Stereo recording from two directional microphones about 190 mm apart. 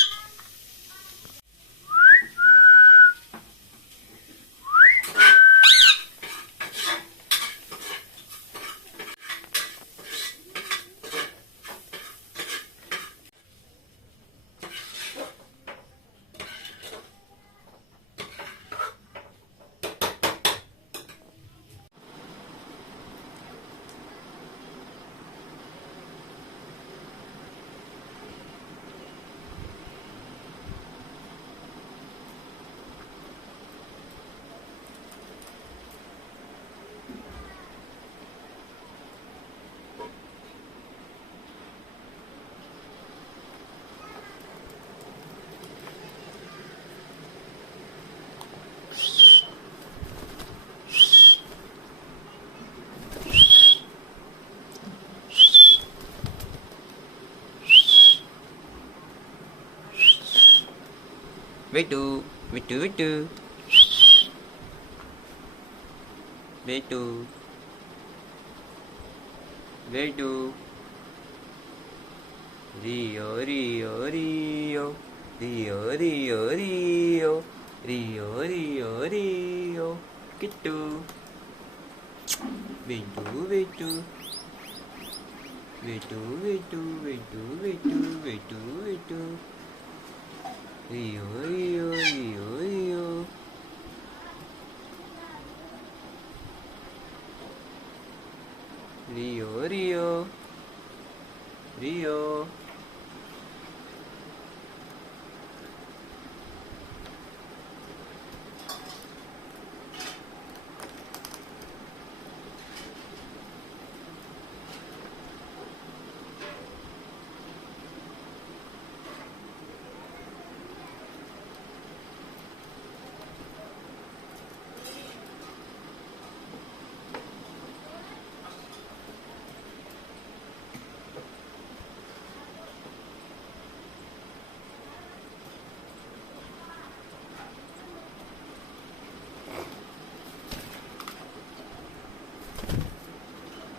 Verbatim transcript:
Vitu, Vitu, Vitu, Vitu, Vitu, Rio, Rio, Rio, Rio, Rio, Rio, Rio, Rio, Rio, Kitu, Vitu, Vitu, Vitu, Vitu, Vitu, Vitu, Vitu, Vitu. Rio, Rio, Rio, Rio. Rio, Rio. Rio.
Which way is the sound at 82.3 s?
Centre (ahead or behind).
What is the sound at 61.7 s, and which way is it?
Speech, 5° left (ahead or behind).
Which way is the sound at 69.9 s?
5° left (ahead or behind).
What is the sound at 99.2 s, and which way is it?
Speech, 5° left (ahead or behind).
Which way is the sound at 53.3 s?
10° left (ahead or behind).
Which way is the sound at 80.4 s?
5° right (ahead or behind).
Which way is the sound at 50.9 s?
15° left (ahead or behind).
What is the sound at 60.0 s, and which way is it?
Whistling, 10° left (ahead or behind).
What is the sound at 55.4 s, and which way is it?
Whistle, 5° right (ahead or behind).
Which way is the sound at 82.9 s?
Centre (ahead or behind).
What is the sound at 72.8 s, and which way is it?
Mantra, 10° left (ahead or behind).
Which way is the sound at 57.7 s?
Centre (ahead or behind).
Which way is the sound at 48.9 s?
20° left (ahead or behind).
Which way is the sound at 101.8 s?
5° right (ahead or behind).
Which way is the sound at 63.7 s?
5° left (ahead or behind).